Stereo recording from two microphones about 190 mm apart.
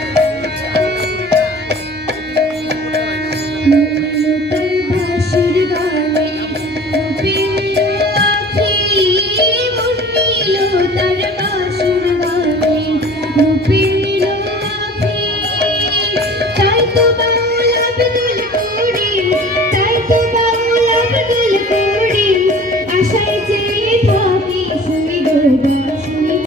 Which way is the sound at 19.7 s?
45° right (ahead or behind).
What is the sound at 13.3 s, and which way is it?
Music, 60° right (ahead or behind).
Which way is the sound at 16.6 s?
60° right (ahead or behind).